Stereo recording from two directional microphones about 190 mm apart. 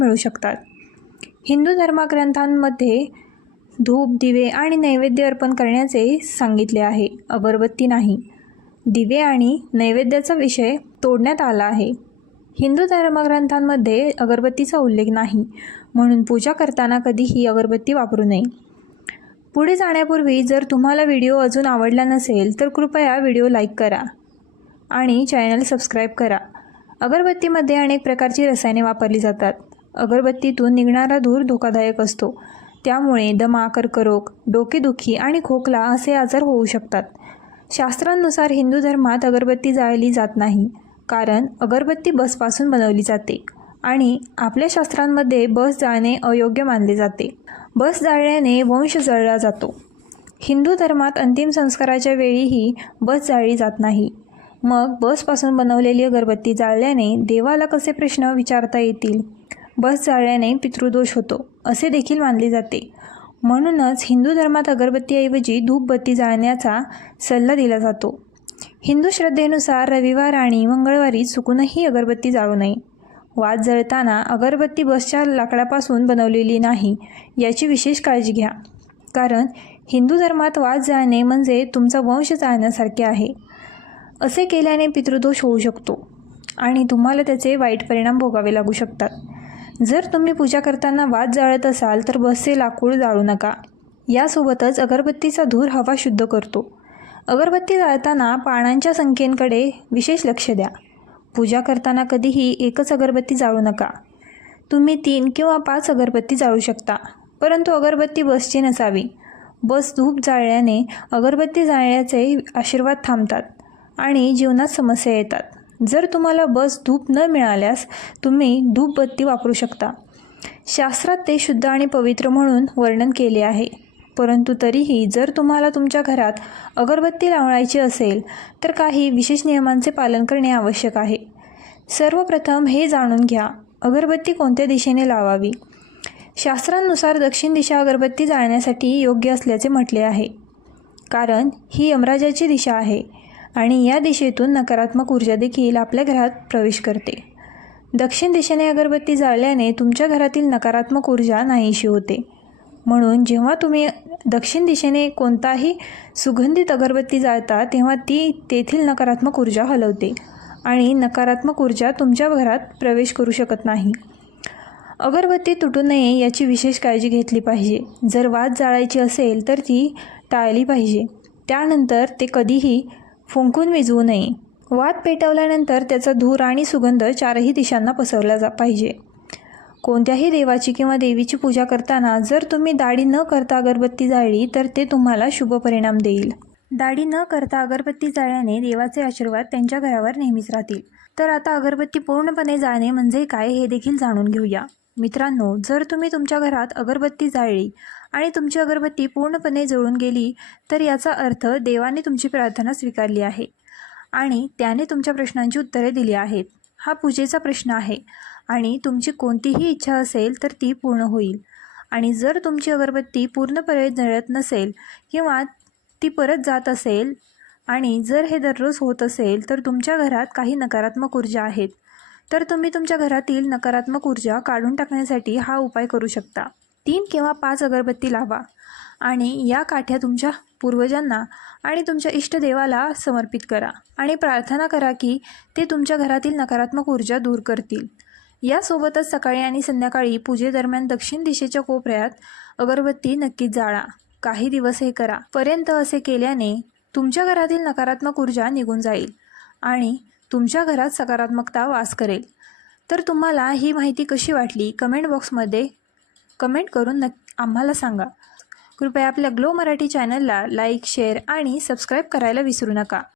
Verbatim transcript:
मिळू शकतात. हिंदू धर्मग्रंथांमध्ये धूप, दिवे आणि नैवेद्य अर्पण करण्याचे सांगितले आहे, अगरबत्ती नाही. दिवे आणि नैवेद्याचा विषय तोडण्यात आला आहे. हिंदू धर्मग्रंथांमध्ये अगरबत्तीचा उल्लेख नाही, म्हणून पूजा करताना कधीही अगरबत्ती वापरू नये. पुढे जाण्यापूर्वी जर तुम्हाला व्हिडिओ अजून आवडला नसेल तर कृपया व्हिडिओ लाईक करा आणि चॅनल सबस्क्राईब करा. अगरबत्तीमध्ये अनेक प्रकारची रसायने वापरली जातात. अगरबत्तीतून निघणारा धूर धोकादायक असतो, त्यामुळे दमा, कर्करोग, डोकेदुखी आणि खोकला असे आजार होऊ शकतात. शास्त्रांनुसार हिंदू धर्मात अगरबत्ती जाळली जात नाही, कारण अगरबत्ती बसपासून बनवली जाते आणि आपल्या शास्त्रांमध्ये बस जाळणे अयोग्य मानले जाते. बस जाळल्याने वंश जळला जातो. हिंदू धर्मात अंतिम संस्काराच्या वेळीही बस जाळली जात नाही. मग बसपासून बनवलेली अगरबत्ती जाळल्याने देवाला कसे प्रश्न विचारता येतील? बस जाळल्याने पितृदोष होतो असे देखील मानले जाते. म्हणूनच हिंदू धर्मात अगरबत्तीऐवजी धूपबत्ती जाळण्याचा सल्ला दिला जातो. हिंदू श्रद्धेनुसार रविवार आणि मंगळवारी चुकूनही अगरबत्ती जाळू नये. वात जळताना अगरबत्ती बसच्या लाकडापासून बनवलेली नाही याची विशेष काळजी घ्या, कारण हिंदू धर्मात वात जाळणे म्हणजे तुमचा वंश जाळण्यासारखे आहे. असे केल्याने पितृदोष होऊ शकतो आणि तुम्हाला त्याचे वाईट परिणाम भोगावे लागू शकतात. जर तुम्ही पूजा करताना वात जाळत असाल तर बसचे लाकूड जाळू नका. यासोबतच अगरबत्तीचा धूर हवा शुद्ध करतो. अगरबत्ती जाळताना पानांच्या संख्येकडे विशेष लक्ष द्या. पूजा करताना कधीही एकच अगरबत्ती जाळू नका. तुम्ही तीन किंवा पाच अगरबत्ती जाळू शकता, परंतु अगरबत्ती बसची नसावी. बस धूप जाळल्याने अगरबत्ती जाळण्याचे आशीर्वाद थांबतात आणि जीवनात समस्या येतात. जर तुम्हाला बस धूप न मिळाल्यास तुम्ही धूपबत्ती वापरू शकता. शास्त्रात ते शुद्ध आणि पवित्र म्हणून वर्णन केले आहे, परंतु तरीही जर तुम्हाला तुमच्या घरात अगरबत्ती लावायची असेल तर काही विशेष नियमांचे पालन करणे आवश्यक आहे. सर्वप्रथम हे जाणून घ्या, अगरबत्ती कोणत्या दिशेने लावावी. शास्त्रांनुसार दक्षिण दिशा अगरबत्ती जाळण्यासाठी योग्य असल्याचे म्हटले आहे, कारण ही यमराजाची दिशा आहे आणि या दिशेतून नकारात्मक ऊर्जा देखील आपल्या घरात प्रवेश करते. दक्षिण दिशेने अगरबत्ती जाळल्याने तुमच्या घरातील नकारात्मक ऊर्जा नाहीशी होते. म्हणून जेव्हा तुम्ही दक्षिण दिशेने कोणताही सुगंधित अगरबत्ती जाळता तेव्हा ती तेथील नकारात्मक ऊर्जा हलवते आणि नकारात्मक ऊर्जा तुमच्या घरात प्रवेश करू शकत नाही. अगरबत्ती तुटू नये याची विशेष काळजी घेतली पाहिजे. जर वात जाळायची असेल तर ती टाळली पाहिजे. त्यानंतर ते कधीही फुंकून विझवू नये. वात पेटवल्यानंतर त्याचा धूर आणि सुगंध चारही दिशांना पसरला जा पाहिजे. कोणत्याही देवाची किंवा देवीची पूजा करताना जर तुम्ही दाढी न करता अगरबत्ती जाळली तर ते तुम्हाला शुभ परिणाम देईल. दाढी न करता अगरबत्ती जाळल्याने देवाचे आशीर्वाद त्यांच्या घरावर नेहमीच राहतील. तर आता अगरबत्ती पूर्णपणे जाळणे म्हणजे काय हे देखील जाणून घेऊया. मित्रांनो, जर तुम्ही तुमच्या घरात अगरबत्ती जाळली आणि तुमची अगरबत्ती पूर्णपणे जळून गेली तर याचा अर्थ देवाने तुमची प्रार्थना स्वीकारली आहे आणि त्याने तुमच्या प्रश्नांची उत्तरे दिली आहेत. हा पूजेचा प्रश्न आहे आणि तुमची कोणतीही इच्छा असेल तर ती पूर्ण होईल. आणि जर तुमची अगरबत्ती पूर्णपणे जळत नसेल किंवा ती परत जात असेल आणि जर हे दररोज होत असेल तर तुमच्या घरात काही नकारात्मक ऊर्जा आहेत. तर तुम्ही तुमच्या घरातील नकारात्मक ऊर्जा काढून टाकण्यासाठी हा उपाय करू शकता. तीन किंवा पाच अगरबत्ती लावा आणि या काठ्या तुमच्या पूर्वजांना आणि तुमच्या इष्टदेवाला समर्पित करा आणि प्रार्थना करा की ते तुमच्या घरातील नकारात्मक ऊर्जा दूर करतील. यासोबतच सकाळी आणि संध्याकाळी पूजेदरम्यान दक्षिण दिशेच्या कोपऱ्यात अगरबत्ती नक्कीच जाळा. काही दिवस हे करा. पर्यंत असे केल्याने तुमच्या घरातील नकारात्मक ऊर्जा निघून जाईल आणि तुमच्या घरात सकारात्मकता वास करेल. तर तुम्हाला ही माहिती कशी वाटली कमेंट बॉक्समध्ये कमेंट करून नक्की आम्हाला सांगा. कृपया आपल्या ग्लो मराठी चॅनलला लाईक, शेअर आणि सबस्क्राईब करायला विसरू नका.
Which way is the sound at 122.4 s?
30° left (ahead or behind).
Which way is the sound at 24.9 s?
40° left (ahead or behind).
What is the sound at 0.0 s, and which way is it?
A woman's voice, 40° left (ahead or behind).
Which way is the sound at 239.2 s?
45° left (ahead or behind).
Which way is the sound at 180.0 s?
40° left (ahead or behind).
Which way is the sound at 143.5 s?
40° left (ahead or behind).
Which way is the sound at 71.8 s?
40° left (ahead or behind).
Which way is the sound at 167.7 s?
40° left (ahead or behind).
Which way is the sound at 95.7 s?
40° left (ahead or behind).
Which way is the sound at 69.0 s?
40° left (ahead or behind).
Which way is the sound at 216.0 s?
45° left (ahead or behind).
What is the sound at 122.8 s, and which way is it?
A woman's voice, 40° left (ahead or behind).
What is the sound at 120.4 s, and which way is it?
A woman's voice, 40° left (ahead or behind).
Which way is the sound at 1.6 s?
40° left (ahead or behind).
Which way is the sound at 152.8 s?
35° left (ahead or behind).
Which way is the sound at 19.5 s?
45° left (ahead or behind).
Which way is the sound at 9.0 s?
45° left (ahead or behind).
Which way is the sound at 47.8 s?
40° left (ahead or behind).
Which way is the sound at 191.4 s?
50° left (ahead or behind).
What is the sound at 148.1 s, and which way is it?
A woman's voice, 40° left (ahead or behind).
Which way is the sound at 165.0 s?
40° left (ahead or behind).